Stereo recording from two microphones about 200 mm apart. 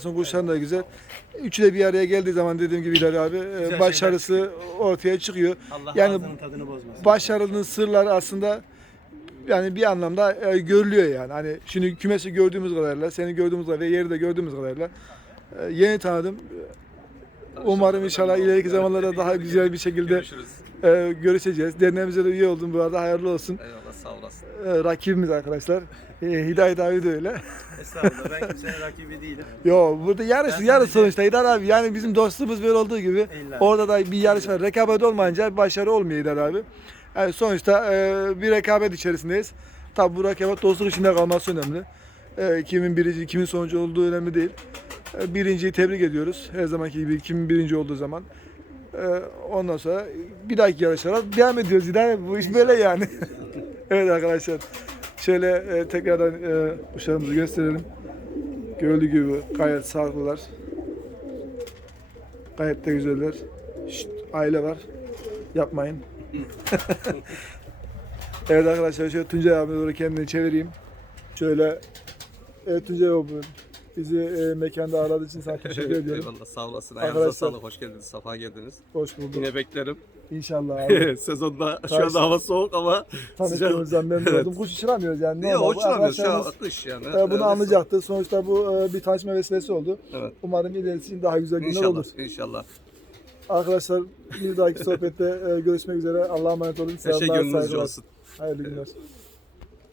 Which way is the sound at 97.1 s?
15° left (ahead or behind).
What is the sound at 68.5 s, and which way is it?
A man's voice, centre (ahead or behind).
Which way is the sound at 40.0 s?
5° right (ahead or behind).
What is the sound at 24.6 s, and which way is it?
A man's voice, centre (ahead or behind).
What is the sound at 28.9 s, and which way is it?
Speech, 15° right (ahead or behind).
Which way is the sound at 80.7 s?
10° left (ahead or behind).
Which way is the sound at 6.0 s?
Centre (ahead or behind).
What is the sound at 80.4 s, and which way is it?
Speech, 10° right (ahead or behind).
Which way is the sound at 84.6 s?
10° right (ahead or behind).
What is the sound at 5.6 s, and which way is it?
A man's voice, 25° right (ahead or behind).